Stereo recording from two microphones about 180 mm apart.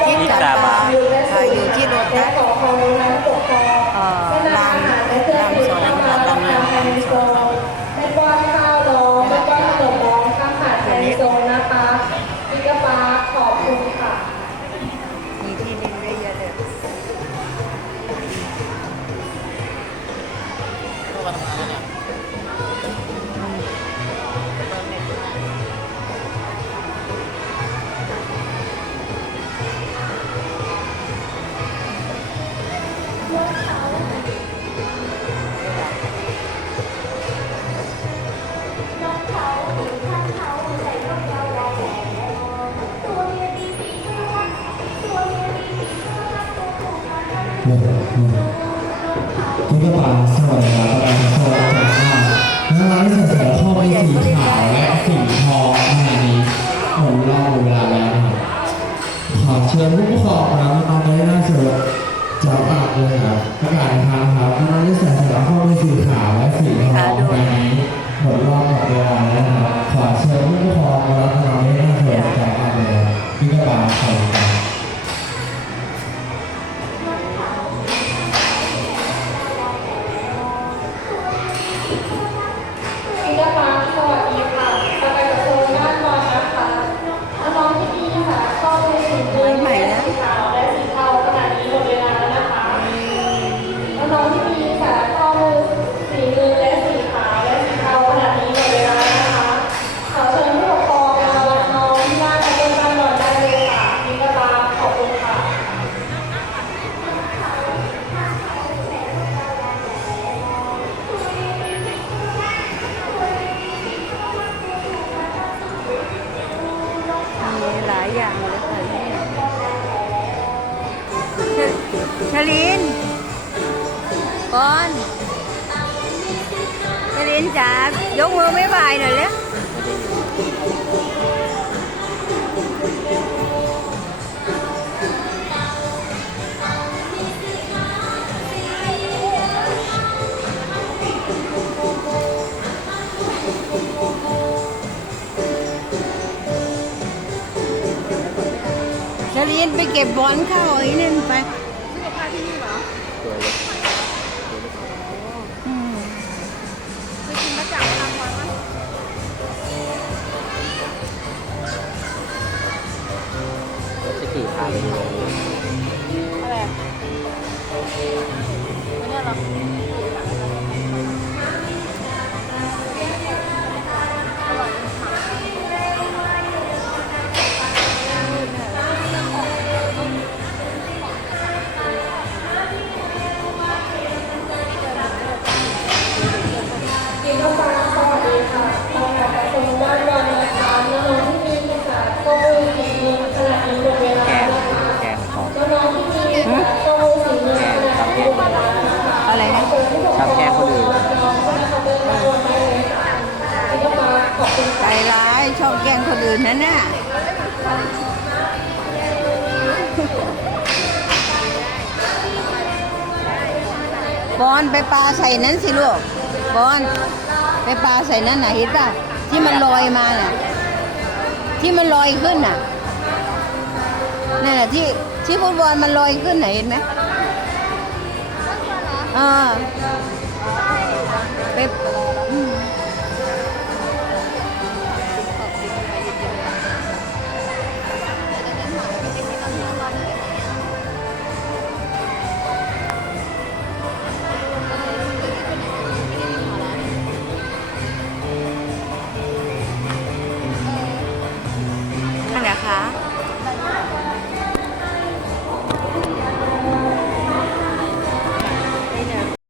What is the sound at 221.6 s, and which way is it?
Speech, 25° right (ahead or behind).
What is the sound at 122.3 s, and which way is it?
Speech, 10° right (ahead or behind).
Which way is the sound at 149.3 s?
20° right (ahead or behind).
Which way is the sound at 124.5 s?
20° right (ahead or behind).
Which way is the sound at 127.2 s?
10° right (ahead or behind).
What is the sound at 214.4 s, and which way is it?
Speech, 15° right (ahead or behind).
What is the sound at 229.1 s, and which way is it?
Speech, 25° right (ahead or behind).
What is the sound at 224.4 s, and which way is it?
Speech, 25° right (ahead or behind).